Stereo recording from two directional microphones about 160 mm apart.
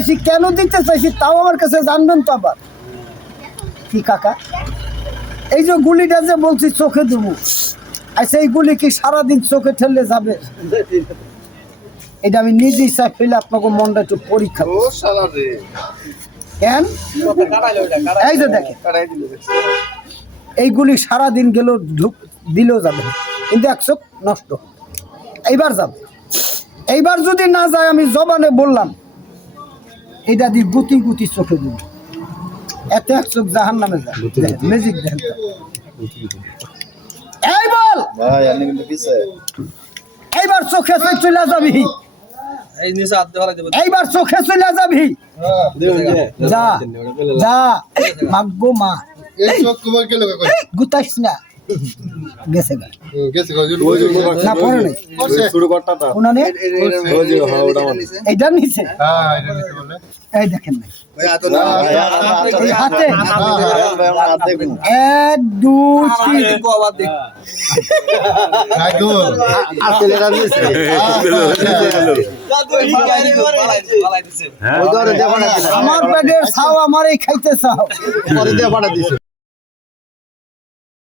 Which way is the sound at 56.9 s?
35° right (ahead or behind).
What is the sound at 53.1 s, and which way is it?
Speech, 35° right (ahead or behind).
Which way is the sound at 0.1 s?
15° right (ahead or behind).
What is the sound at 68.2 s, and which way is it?
A man's voice, 30° right (ahead or behind).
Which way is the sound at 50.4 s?
5° right (ahead or behind).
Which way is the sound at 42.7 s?
35° right (ahead or behind).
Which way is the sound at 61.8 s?
50° right (ahead or behind).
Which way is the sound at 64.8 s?
5° right (ahead or behind).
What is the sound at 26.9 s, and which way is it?
A man's voice, 10° right (ahead or behind).